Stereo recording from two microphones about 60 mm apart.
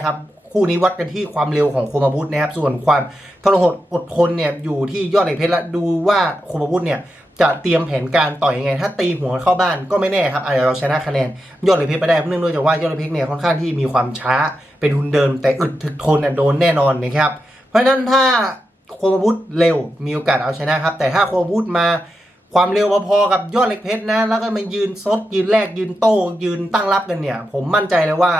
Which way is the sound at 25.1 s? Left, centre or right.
Centre.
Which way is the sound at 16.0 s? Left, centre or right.
Centre.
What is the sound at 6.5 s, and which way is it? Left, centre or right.
Speech, centre.